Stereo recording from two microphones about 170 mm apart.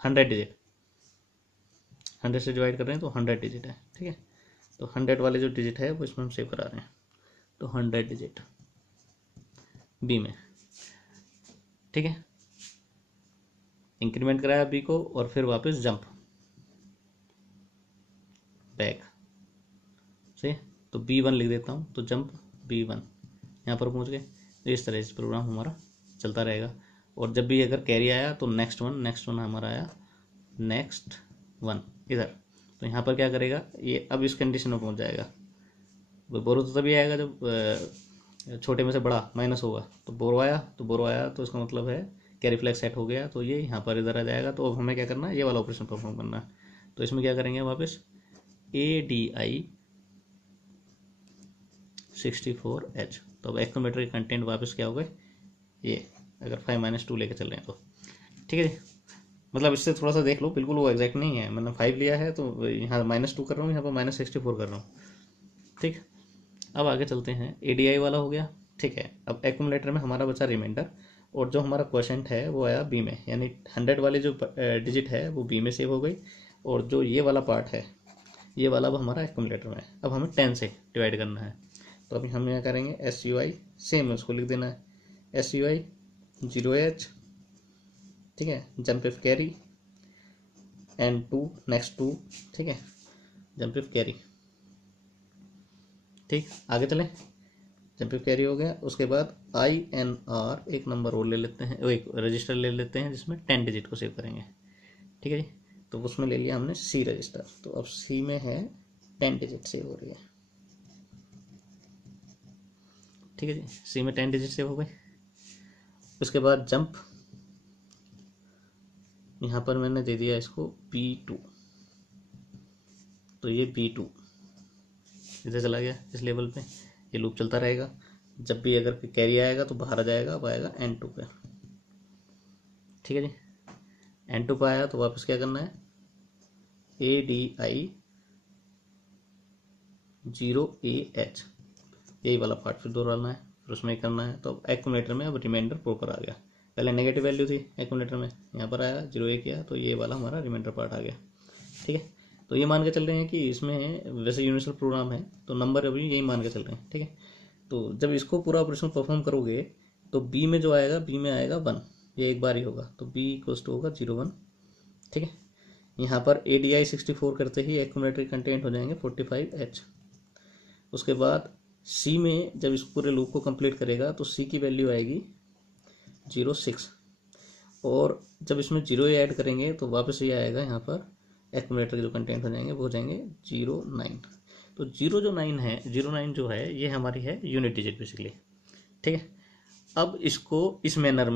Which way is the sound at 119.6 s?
25° left (ahead or behind).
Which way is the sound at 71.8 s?
25° left (ahead or behind).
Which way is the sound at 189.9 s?
15° left (ahead or behind).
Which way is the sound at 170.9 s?
25° left (ahead or behind).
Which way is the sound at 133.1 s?
10° left (ahead or behind).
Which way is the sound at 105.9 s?
20° left (ahead or behind).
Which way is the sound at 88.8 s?
25° left (ahead or behind).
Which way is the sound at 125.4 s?
15° left (ahead or behind).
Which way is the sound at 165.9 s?
25° left (ahead or behind).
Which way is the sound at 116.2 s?
25° left (ahead or behind).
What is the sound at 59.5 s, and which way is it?
Speech, 10° left (ahead or behind).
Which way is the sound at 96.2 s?
20° left (ahead or behind).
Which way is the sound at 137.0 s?
25° left (ahead or behind).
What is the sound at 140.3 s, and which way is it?
Speech, 20° left (ahead or behind).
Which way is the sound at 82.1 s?
25° left (ahead or behind).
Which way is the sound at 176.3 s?
25° left (ahead or behind).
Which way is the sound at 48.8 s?
10° left (ahead or behind).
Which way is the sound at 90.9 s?
25° left (ahead or behind).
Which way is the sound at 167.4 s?
25° left (ahead or behind).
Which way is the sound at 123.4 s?
25° left (ahead or behind).